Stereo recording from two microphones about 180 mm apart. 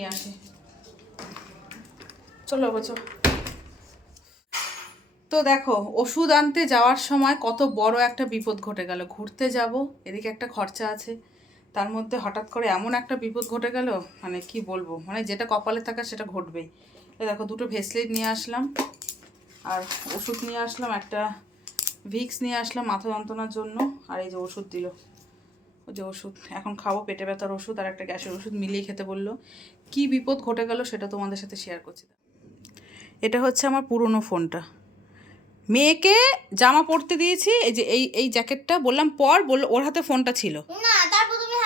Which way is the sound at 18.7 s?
15° right (ahead or behind).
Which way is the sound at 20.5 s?
10° right (ahead or behind).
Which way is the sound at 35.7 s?
5° right (ahead or behind).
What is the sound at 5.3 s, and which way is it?
Speech, 5° right (ahead or behind).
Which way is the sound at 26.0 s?
5° right (ahead or behind).